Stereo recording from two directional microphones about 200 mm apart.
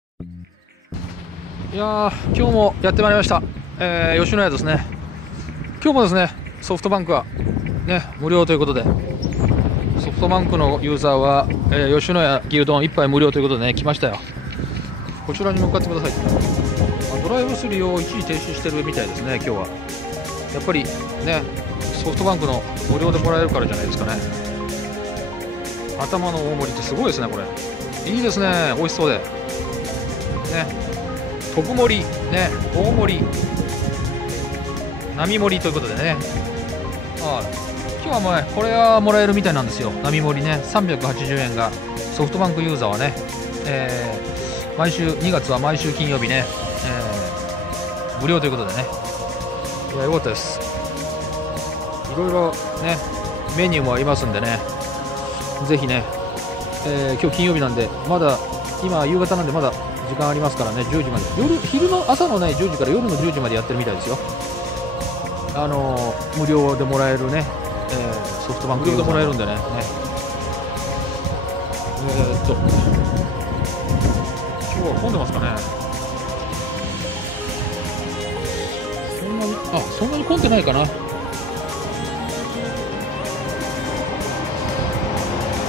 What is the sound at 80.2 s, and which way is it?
Speech, 45° right (ahead or behind).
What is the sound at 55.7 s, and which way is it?
Speech, 20° right (ahead or behind).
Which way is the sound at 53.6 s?
20° right (ahead or behind).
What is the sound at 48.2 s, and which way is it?
Speech, 15° right (ahead or behind).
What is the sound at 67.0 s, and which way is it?
Speech, 15° right (ahead or behind).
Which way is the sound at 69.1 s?
20° right (ahead or behind).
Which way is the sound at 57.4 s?
20° right (ahead or behind).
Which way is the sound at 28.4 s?
10° right (ahead or behind).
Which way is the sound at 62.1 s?
20° right (ahead or behind).